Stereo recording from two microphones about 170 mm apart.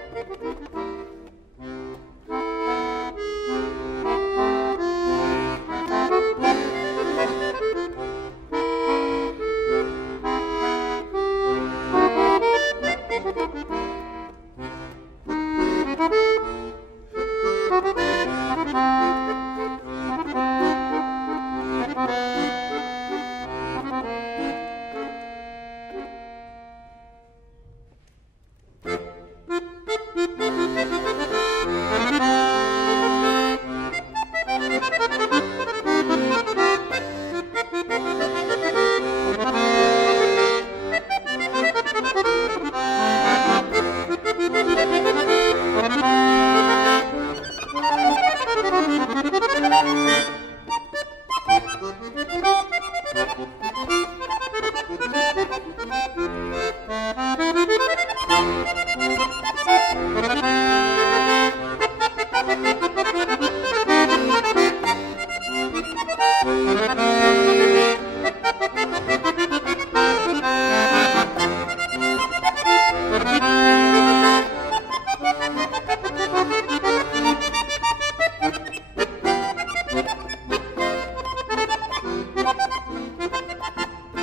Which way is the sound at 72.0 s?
5° left (ahead or behind).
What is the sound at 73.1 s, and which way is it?
Accordion, 5° left (ahead or behind).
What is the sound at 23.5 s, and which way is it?
Accordion, 15° left (ahead or behind).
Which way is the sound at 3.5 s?
20° left (ahead or behind).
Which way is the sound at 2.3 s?
Centre (ahead or behind).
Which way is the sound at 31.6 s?
20° left (ahead or behind).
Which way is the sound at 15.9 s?
Centre (ahead or behind).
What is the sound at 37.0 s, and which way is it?
Music, 20° left (ahead or behind).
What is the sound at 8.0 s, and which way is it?
Music, 25° left (ahead or behind).